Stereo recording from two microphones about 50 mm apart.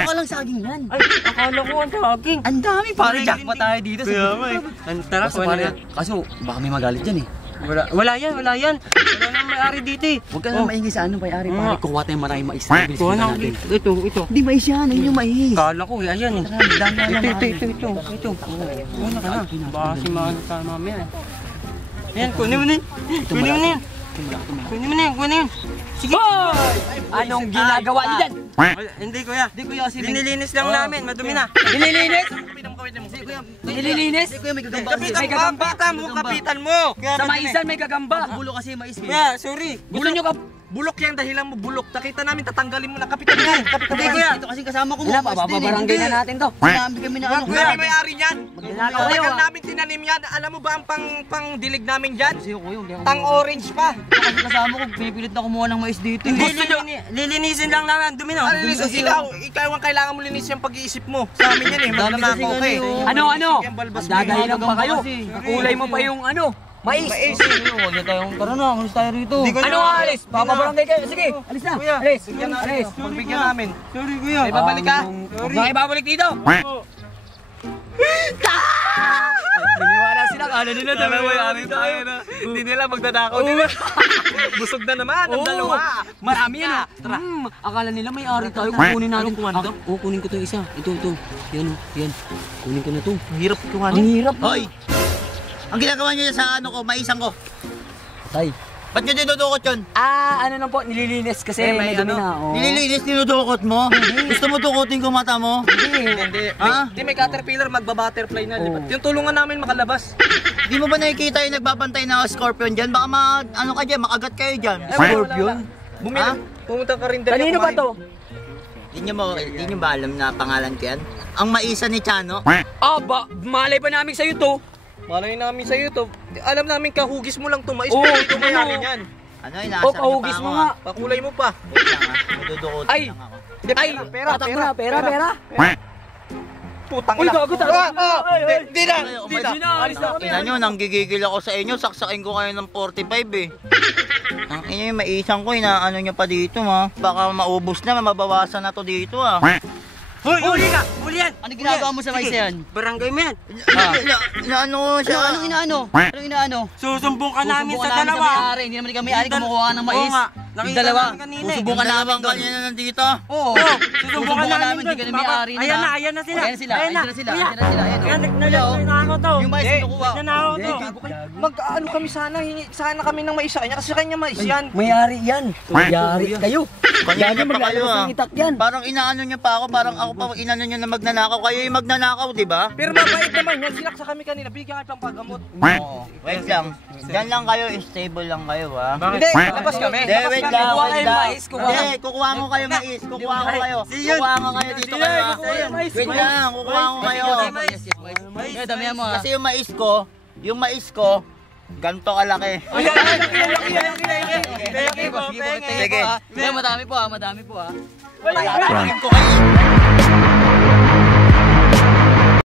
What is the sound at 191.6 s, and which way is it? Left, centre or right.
Speech, centre.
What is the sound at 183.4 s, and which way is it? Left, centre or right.
Speech, centre.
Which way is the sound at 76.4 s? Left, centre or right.
Centre.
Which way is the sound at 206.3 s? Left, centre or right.
Centre.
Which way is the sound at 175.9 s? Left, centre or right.
Left.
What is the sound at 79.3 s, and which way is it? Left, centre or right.
Speech, right.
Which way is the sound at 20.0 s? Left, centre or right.
Left.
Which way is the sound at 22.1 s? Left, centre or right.
Centre.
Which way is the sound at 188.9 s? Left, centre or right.
Right.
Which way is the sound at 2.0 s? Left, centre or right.
Left.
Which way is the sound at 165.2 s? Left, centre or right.
Centre.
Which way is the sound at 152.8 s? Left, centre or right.
Centre.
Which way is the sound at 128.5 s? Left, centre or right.
Centre.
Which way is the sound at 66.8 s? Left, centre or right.
Centre.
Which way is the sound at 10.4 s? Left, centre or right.
Centre.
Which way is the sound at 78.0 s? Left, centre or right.
Centre.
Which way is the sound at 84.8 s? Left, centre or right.
Right.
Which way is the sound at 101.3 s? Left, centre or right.
Centre.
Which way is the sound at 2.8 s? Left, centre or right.
Centre.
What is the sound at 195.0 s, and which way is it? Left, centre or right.
Music, right.